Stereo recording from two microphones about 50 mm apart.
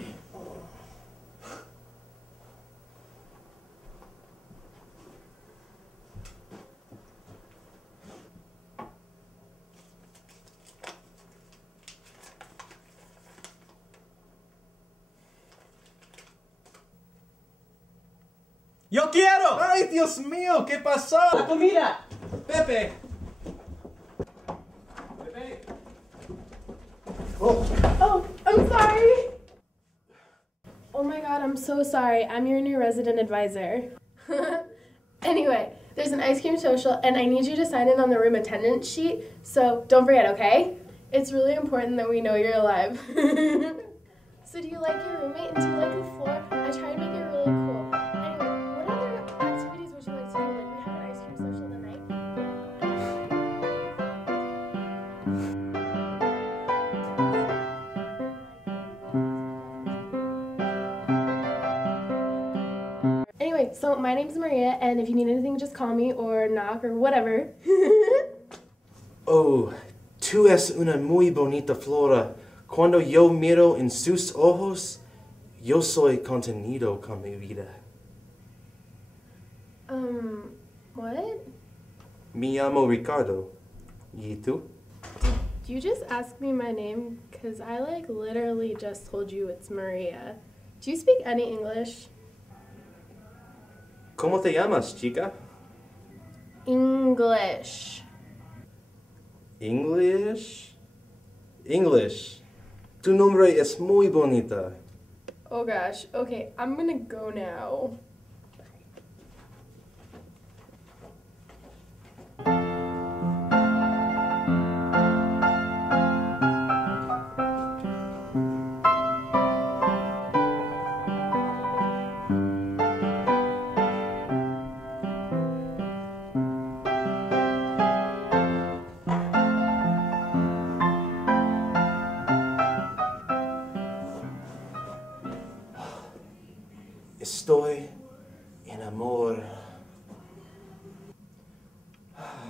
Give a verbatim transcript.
¡Yo quiero! ¡Ay, Dios mío! ¿Qué pasó? ¡La comida! ¡Pepe! ¡Pepe! Oh. Oh, I'm sorry! Oh my god, I'm so sorry. I'm your new resident advisor. Anyway, there's an ice cream social and I need you to sign in on the room attendance sheet, so don't forget, okay? It's really important that we know you're alive. So do you like your roommate and do you like the floor? I try to make it really cool. Anyway, so my name's Maria, and if you need anything, just call me or knock or whatever. Oh, tú es una muy bonita flora. Cuando yo miro en sus ojos, yo soy contenido con mi vida. Um, what? Me llamo Ricardo. ¿Y tú? Did you just ask me my name? Because I, like, literally just told you it's Maria. Do you speak any English? ¿Cómo te llamas, chica? English. English? English. Tu nombre es muy bonita. Oh gosh. Okay, I'm gonna go now. Estoy en amor.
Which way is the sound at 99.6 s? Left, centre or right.
Centre.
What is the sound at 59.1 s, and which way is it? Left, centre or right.
Music, centre.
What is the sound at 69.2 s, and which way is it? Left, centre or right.
A woman's voice, centre.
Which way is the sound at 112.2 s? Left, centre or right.
Centre.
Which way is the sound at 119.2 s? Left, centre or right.
Centre.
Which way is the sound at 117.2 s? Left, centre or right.
Centre.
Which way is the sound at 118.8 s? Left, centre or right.
Centre.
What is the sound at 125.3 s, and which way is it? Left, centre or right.
Music, centre.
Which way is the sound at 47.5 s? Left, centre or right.
Centre.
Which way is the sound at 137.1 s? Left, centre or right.
Centre.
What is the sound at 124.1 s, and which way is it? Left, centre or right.
Music, centre.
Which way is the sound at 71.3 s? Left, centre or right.
Centre.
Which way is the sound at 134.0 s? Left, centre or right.
Centre.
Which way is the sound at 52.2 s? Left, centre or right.
Centre.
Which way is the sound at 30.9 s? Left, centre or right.
Centre.